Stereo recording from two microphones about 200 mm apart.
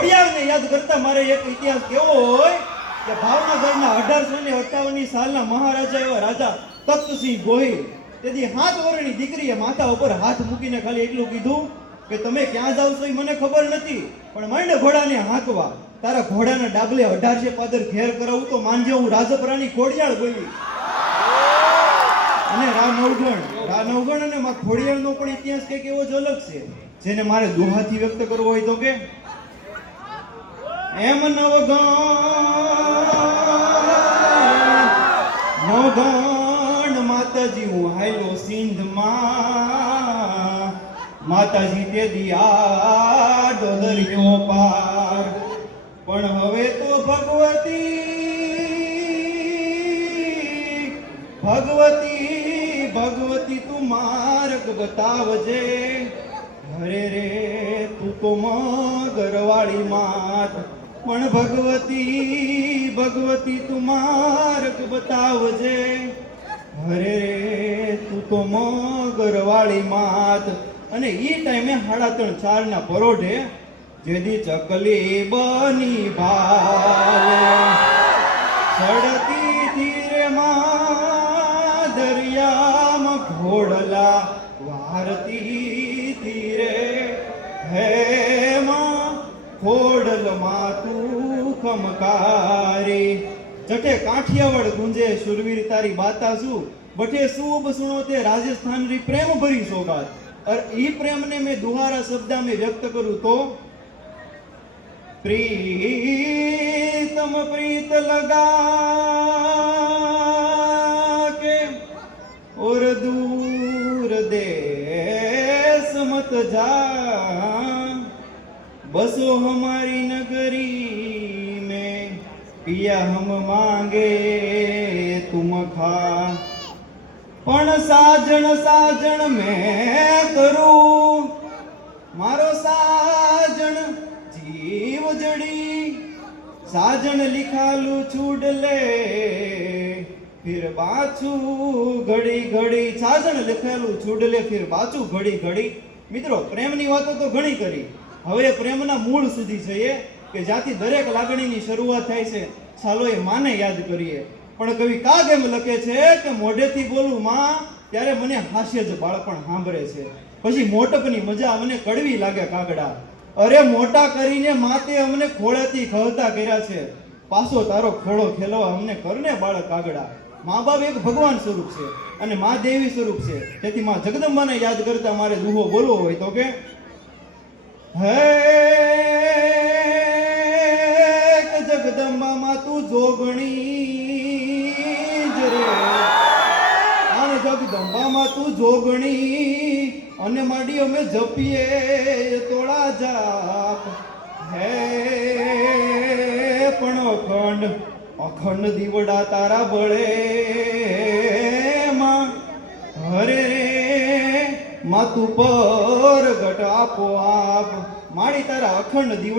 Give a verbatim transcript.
ને યાદ કરતા મારે એક ઇતિહાસ કેવો હોય કે ભાવનગરના અઢારસો ને અઠાવન ની સાલના મહારાજા એવા રાજા તખ્તસિંહ ગોહિલ તેથી હાથ વર્ષની દીકરીએ માથા ઉપર હાથ મૂકીને ખાલી એટલું કીધું કે તમે ક્યાં જાવ છો એ મને ખબર નથી, પણ માંડ ઘોડાને હાંકવા. તારા ઘોડાના ડાબલે અઢારસે પાદર ઘેર કરાવું તો માનજે હું રાજપરાની ખોડિયાળ બોલી. અને રા નવગણ રા નવગણ અને માં ખોડિયાળનો પણ ઇતિહાસ કંઈક એવો જ અલગ છે, જેને મારે દોહાથી વ્યક્ત કરવો હોય તો કે એમ નવગણ નવગણ માતાજી હું હાયલો સિંધમાં, માતાજી તે દિયા દરિયો પાર. પણ હવે તો ભગવતી ભગવતી ભગવતી તું માર્ગ બતાવજે. હરે રે તું તો મગરવાળી માત, પણ ભગવતી ભગવતી તું માર્ગ બતાવજે. હરે રે તું તો મગરવાળી માત. અને ઈ ટાઈમે સાડા ત્રણ ચાર ના પરોઢે જેદી ચકલી બની ભાલે સડતી ધીરે માં દરિયામાં ઘોડલા વારતી ધીરે. હે માં ઘોડલમાં તું ખમકારી. જઠે કાઠિયાવાડ ગુંજે સુરવીર તારી બાતા શું, બઠે શુભ સુણો તે રાજસ્થાન રી પ્રેમ ભરી સોગાત. और ई प्रेम ने मैं दुहारा शब्द में व्यक्त करूं तो प्रीतम प्रीत लगा के और दूर देश मत जा, बसो हमारी नगरी में पिया हम मांगे तुम खा. पण साजन साजन मैं करूं मारो साजन जीव जड़ी, साजन लिखालू छूड ले फिर बाचू घड़ी घड़ी. साजन लिखालू छूड ले फिर बाचू घड़ी घड़ी. मित्रों प्रेमनी वातो तो घणी करी, हवे प्रेमना मूळ सुधी जईए કે જ્યાંથી દરેક લાગણીની શરૂઆત થાય છે. ચાલો એ માને યાદ કરીએ. પણ કવિ કાગ એમ લખે છે કે મોઢેથી બોલું માં ત્યારે મને હાસ્ય જ બાળપણ સાંભળે છે, પછી મોટપની મજા મને કડવી લાગે કાગડા. અરે મોટા કરીને માતે અમને ખોળેથી ખવતા કર્યા છે, પાછો તારો ખોળો ખેલવા અમને કરને બાળક કાગડા. મા બાપ એક ભગવાન સ્વરૂપ છે અને મા દેવી સ્વરૂપ છે, તેથી માં જગદંબાને યાદ કરતા મારે દુહો બોલવો હોય તો કે હે જગદંબા માં તું જોગણી રે, અને જગદંબા માં તું જોગણી અને માડી અમે જપીએ તોળા જાપ. હે પણ અખંડ અખંડ દીવડા તારા બળે માં. હરે માં તું પર ગટ આપો આપ માડી તારા અખંડ દીવડા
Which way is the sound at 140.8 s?
40° right (ahead or behind).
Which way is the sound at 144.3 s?
40° right (ahead or behind).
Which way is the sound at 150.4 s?
40° right (ahead or behind).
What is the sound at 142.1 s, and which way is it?
A man's voice, 40° right (ahead or behind).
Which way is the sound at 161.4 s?
40° right (ahead or behind).